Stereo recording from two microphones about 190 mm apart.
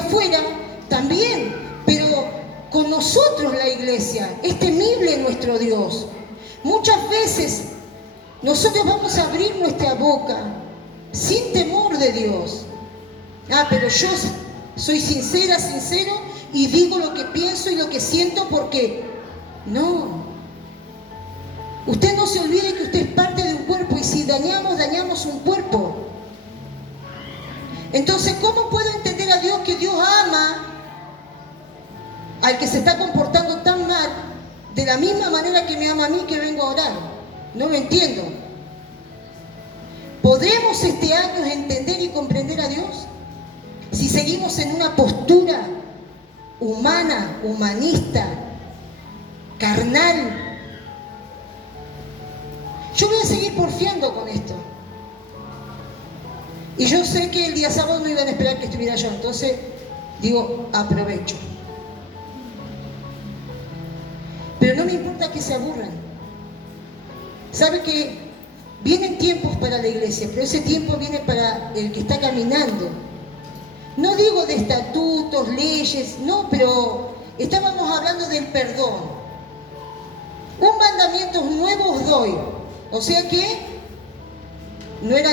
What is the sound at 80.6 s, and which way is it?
A woman's voice, 55° right (ahead or behind).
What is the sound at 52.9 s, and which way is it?
A woman's voice, 55° right (ahead or behind).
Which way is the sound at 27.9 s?
55° right (ahead or behind).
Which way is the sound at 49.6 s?
55° right (ahead or behind).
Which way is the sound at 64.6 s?
55° right (ahead or behind).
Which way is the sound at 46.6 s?
55° right (ahead or behind).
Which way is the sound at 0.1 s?
55° right (ahead or behind).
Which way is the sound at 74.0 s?
55° right (ahead or behind).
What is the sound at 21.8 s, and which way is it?
Speech, 55° right (ahead or behind).